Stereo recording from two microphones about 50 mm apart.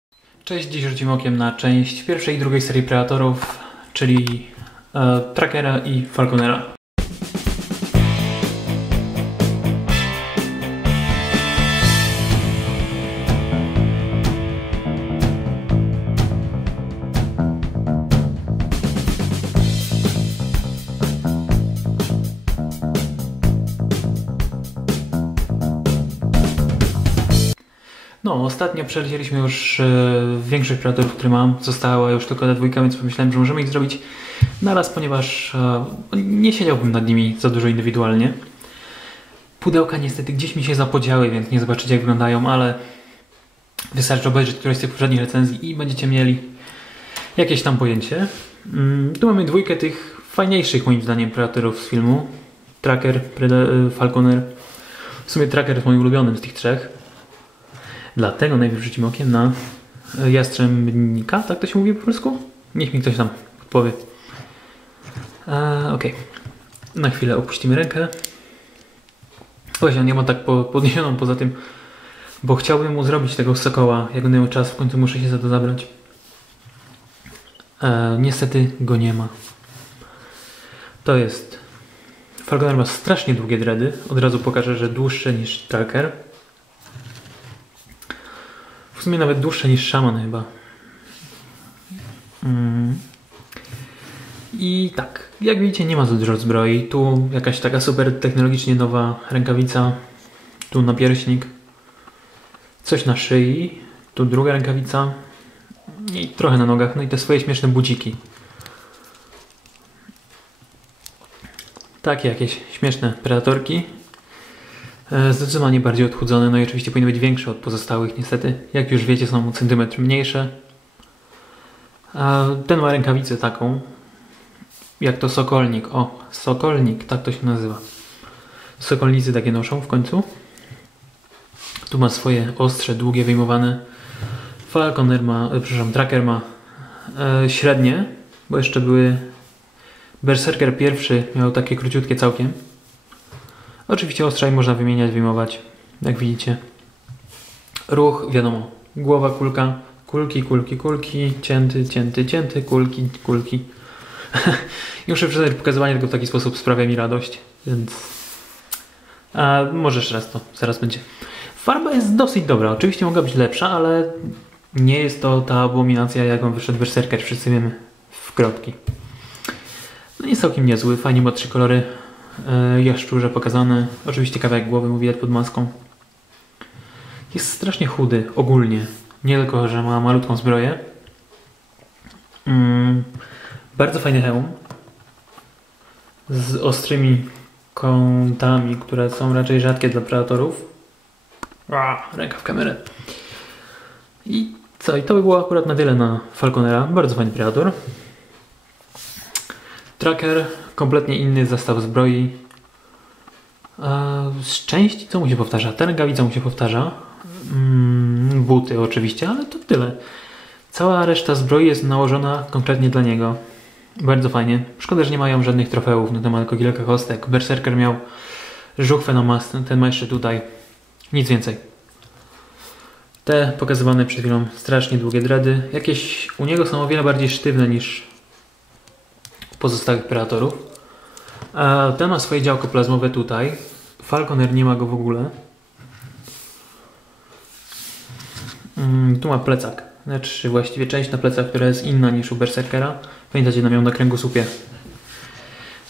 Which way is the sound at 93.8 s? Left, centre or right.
Centre.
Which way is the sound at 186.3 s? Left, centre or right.
Centre.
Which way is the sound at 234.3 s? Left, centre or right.
Right.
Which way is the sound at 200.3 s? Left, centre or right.
Centre.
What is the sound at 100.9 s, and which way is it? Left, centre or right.
Speech, right.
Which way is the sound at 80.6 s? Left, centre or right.
Centre.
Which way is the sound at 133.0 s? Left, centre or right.
Centre.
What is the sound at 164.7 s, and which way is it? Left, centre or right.
Speech, left.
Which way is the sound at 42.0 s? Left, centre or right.
Centre.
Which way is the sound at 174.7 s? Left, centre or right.
Centre.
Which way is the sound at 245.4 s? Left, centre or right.
Centre.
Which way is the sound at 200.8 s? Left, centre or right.
Centre.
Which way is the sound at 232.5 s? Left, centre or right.
Centre.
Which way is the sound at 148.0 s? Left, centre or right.
Centre.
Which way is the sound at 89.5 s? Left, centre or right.
Centre.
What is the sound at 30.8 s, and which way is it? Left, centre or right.
Speech, right.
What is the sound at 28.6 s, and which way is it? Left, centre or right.
Speech, centre.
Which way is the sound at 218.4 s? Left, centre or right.
Centre.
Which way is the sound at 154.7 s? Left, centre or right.
Centre.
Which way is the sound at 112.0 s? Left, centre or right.
Right.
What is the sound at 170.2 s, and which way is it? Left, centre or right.
Speech, centre.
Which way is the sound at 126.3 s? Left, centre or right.
Centre.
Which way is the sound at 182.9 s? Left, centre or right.
Centre.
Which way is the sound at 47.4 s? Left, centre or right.
Centre.